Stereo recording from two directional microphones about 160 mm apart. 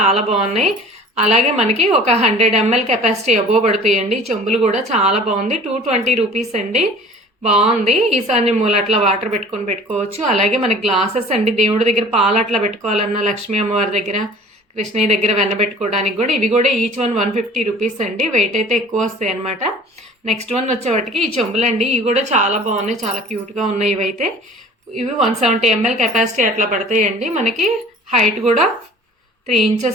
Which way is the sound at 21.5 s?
45° right (ahead or behind).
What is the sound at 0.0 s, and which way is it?
A woman's voice, 40° right (ahead or behind).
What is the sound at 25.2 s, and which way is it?
A woman's voice, 40° right (ahead or behind).